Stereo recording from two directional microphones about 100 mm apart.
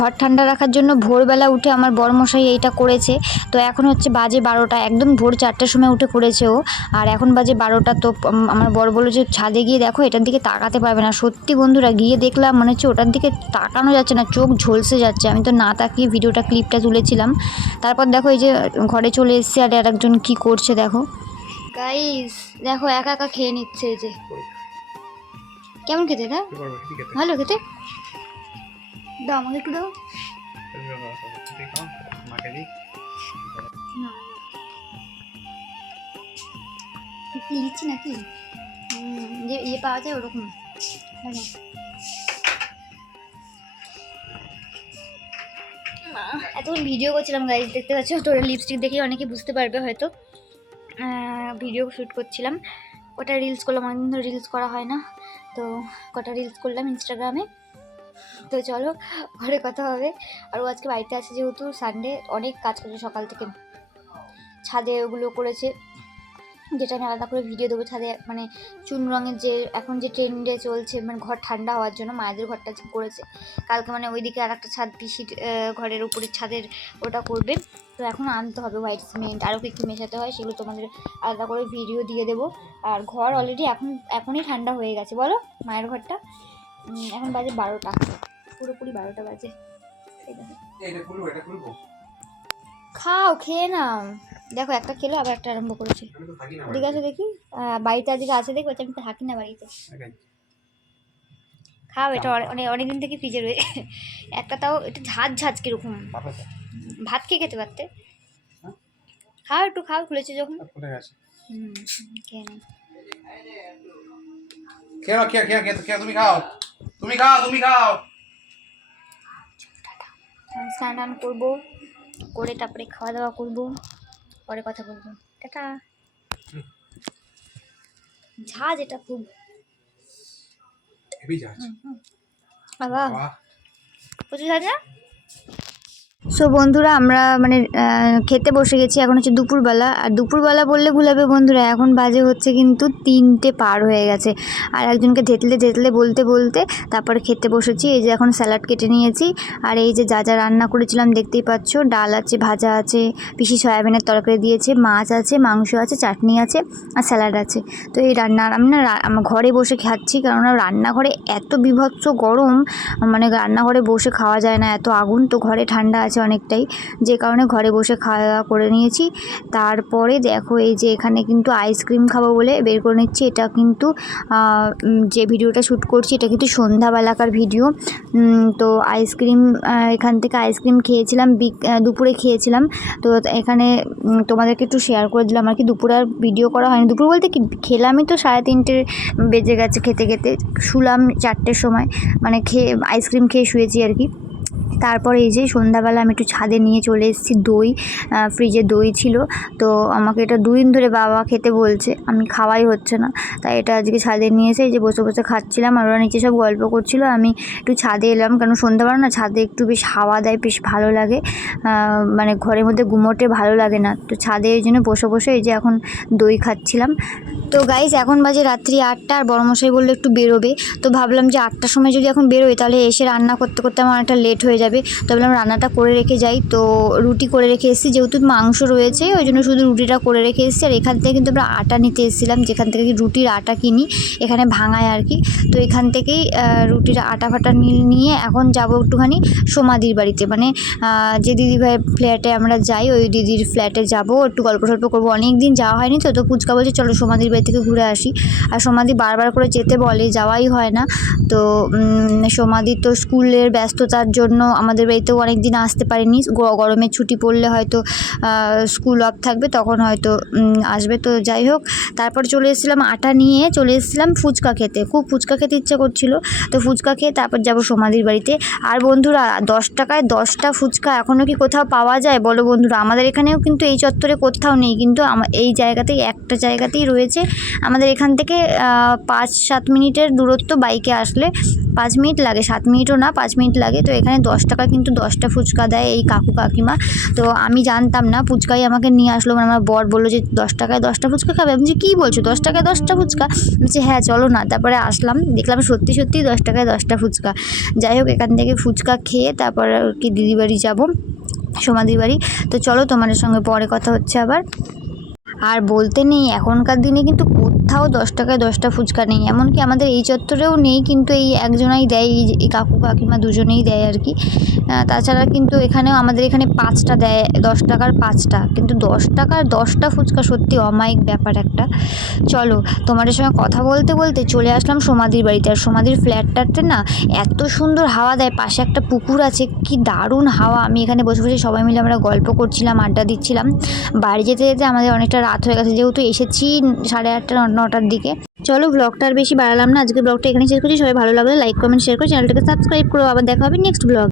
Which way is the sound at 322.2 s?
60° left (ahead or behind).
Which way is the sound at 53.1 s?
30° right (ahead or behind).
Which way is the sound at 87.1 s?
75° right (ahead or behind).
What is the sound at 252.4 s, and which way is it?
Speech, 35° left (ahead or behind).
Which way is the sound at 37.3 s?
Centre (ahead or behind).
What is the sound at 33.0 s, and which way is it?
Music, centre (ahead or behind).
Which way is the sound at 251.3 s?
30° left (ahead or behind).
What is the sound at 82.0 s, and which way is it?
Speech, 55° right (ahead or behind).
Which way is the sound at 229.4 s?
45° left (ahead or behind).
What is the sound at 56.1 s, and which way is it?
Speech, 40° right (ahead or behind).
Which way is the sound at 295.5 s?
20° left (ahead or behind).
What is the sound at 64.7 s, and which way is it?
Speech, 40° right (ahead or behind).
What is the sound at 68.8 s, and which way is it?
Speech, 35° right (ahead or behind).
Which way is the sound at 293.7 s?
30° left (ahead or behind).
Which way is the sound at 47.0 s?
30° right (ahead or behind).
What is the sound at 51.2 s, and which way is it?
A woman's voice, 10° right (ahead or behind).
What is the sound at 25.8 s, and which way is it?
Speech, 15° right (ahead or behind).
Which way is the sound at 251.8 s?
15° left (ahead or behind).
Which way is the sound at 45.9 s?
Centre (ahead or behind).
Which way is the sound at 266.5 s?
20° left (ahead or behind).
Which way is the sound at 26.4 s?
Centre (ahead or behind).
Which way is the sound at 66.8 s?
35° right (ahead or behind).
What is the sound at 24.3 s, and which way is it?
Music, centre (ahead or behind).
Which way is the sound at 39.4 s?
30° right (ahead or behind).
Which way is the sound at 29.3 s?
90° right.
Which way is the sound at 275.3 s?
20° left (ahead or behind).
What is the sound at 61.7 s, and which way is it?
Speech, 40° right (ahead or behind).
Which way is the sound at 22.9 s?
15° right (ahead or behind).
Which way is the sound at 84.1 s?
55° right (ahead or behind).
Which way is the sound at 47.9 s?
35° right (ahead or behind).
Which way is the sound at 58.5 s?
35° right (ahead or behind).